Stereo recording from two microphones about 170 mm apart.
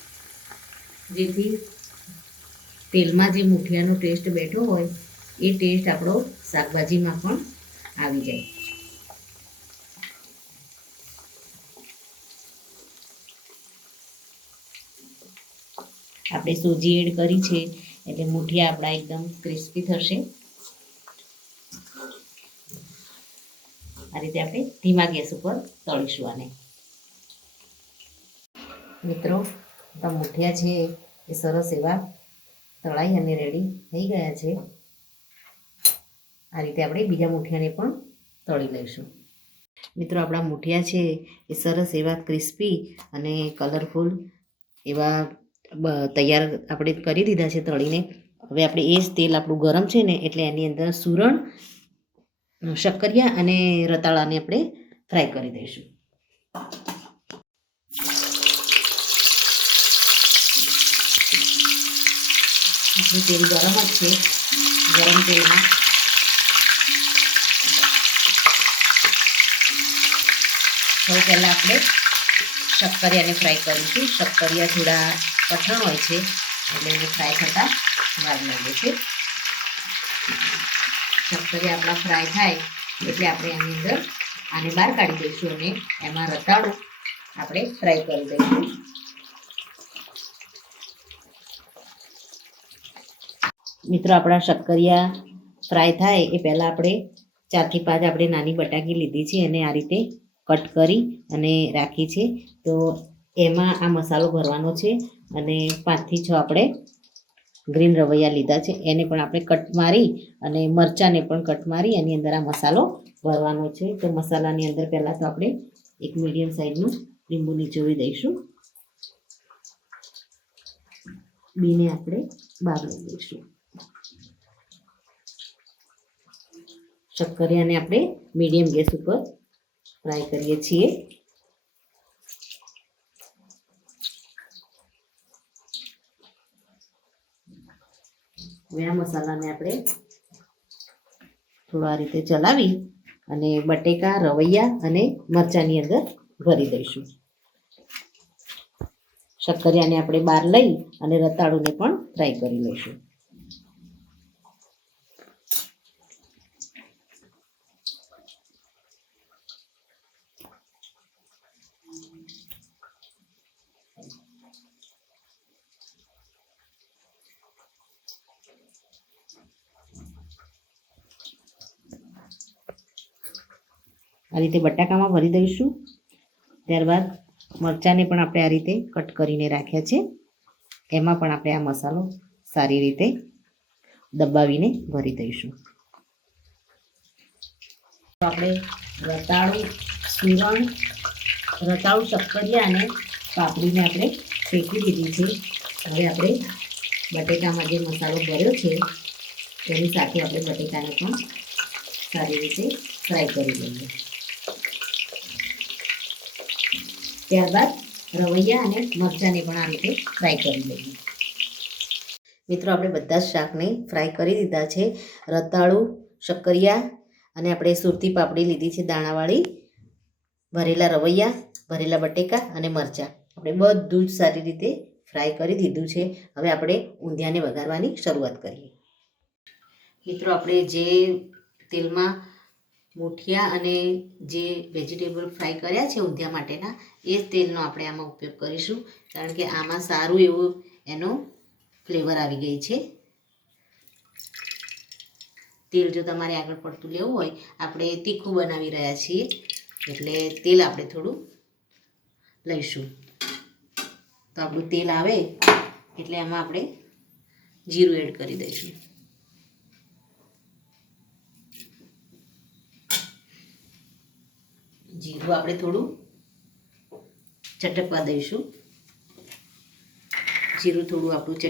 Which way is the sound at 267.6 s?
65° right (ahead or behind).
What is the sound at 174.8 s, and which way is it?
Speech, 35° right (ahead or behind).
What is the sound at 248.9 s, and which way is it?
Speech, 60° right (ahead or behind).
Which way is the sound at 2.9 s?
65° right (ahead or behind).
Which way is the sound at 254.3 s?
65° right (ahead or behind).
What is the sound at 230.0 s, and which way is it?
Speech, 70° right (ahead or behind).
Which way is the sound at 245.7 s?
60° right (ahead or behind).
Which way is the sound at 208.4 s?
55° right (ahead or behind).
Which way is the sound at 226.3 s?
15° right (ahead or behind).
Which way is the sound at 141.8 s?
30° right (ahead or behind).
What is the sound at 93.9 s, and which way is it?
Speech, 40° right (ahead or behind).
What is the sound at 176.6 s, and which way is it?
Speech, 40° right (ahead or behind).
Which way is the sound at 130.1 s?
35° right (ahead or behind).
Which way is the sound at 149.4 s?
30° right (ahead or behind).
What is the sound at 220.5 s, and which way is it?
Speech, 15° right (ahead or behind).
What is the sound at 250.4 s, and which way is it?
Speech, 55° right (ahead or behind).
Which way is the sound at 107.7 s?
45° right (ahead or behind).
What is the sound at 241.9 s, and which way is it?
A woman's voice, 60° right (ahead or behind).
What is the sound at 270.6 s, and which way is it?
Speech, 60° right (ahead or behind).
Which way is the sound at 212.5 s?
20° right (ahead or behind).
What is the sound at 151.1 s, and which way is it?
Speech, 30° right (ahead or behind).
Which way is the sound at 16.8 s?
45° right (ahead or behind).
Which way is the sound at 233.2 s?
60° right (ahead or behind).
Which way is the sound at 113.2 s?
40° right (ahead or behind).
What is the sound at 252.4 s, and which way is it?
Speech, 60° right (ahead or behind).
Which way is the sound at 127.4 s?
35° right (ahead or behind).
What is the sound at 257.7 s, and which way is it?
Speech, 50° right (ahead or behind).